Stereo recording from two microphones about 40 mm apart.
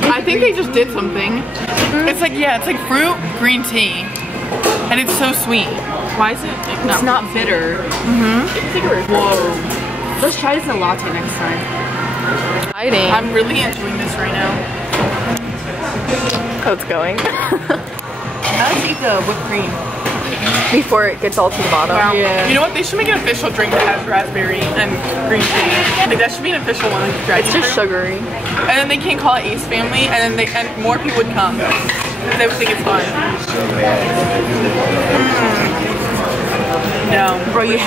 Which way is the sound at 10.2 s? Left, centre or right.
Left.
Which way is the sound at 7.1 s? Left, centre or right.
Left.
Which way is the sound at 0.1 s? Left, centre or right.
Centre.